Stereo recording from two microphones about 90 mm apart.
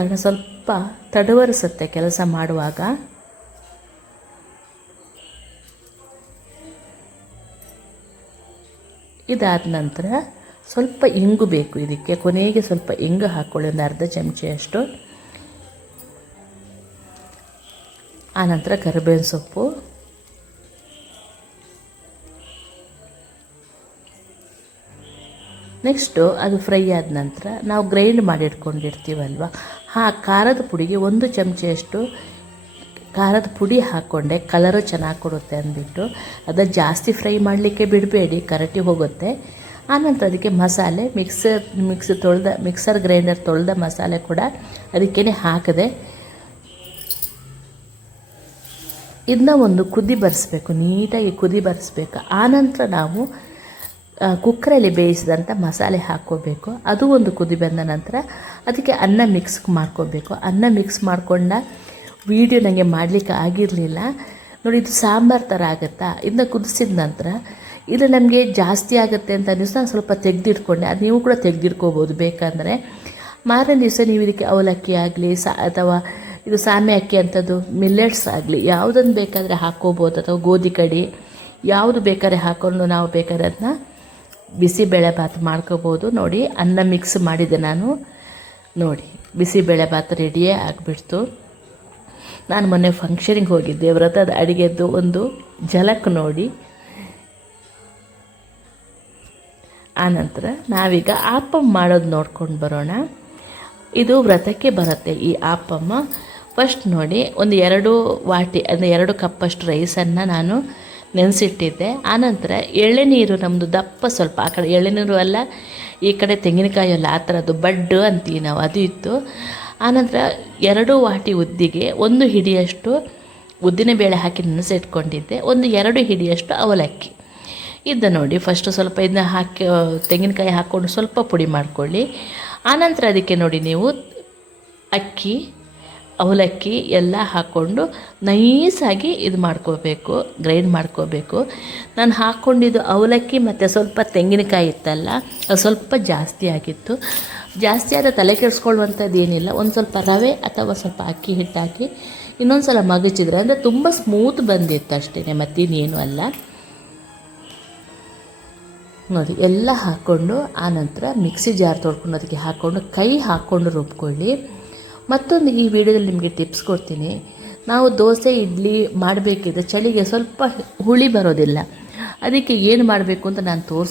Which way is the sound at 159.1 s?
40° right (ahead or behind).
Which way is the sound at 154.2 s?
40° right (ahead or behind).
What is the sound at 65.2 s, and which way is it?
A woman's voice, 40° right (ahead or behind).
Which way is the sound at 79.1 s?
60° right (ahead or behind).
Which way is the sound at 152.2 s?
40° right (ahead or behind).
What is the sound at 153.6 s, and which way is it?
A woman's voice, 25° right (ahead or behind).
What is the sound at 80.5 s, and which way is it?
A woman's voice, 40° right (ahead or behind).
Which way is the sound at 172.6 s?
35° right (ahead or behind).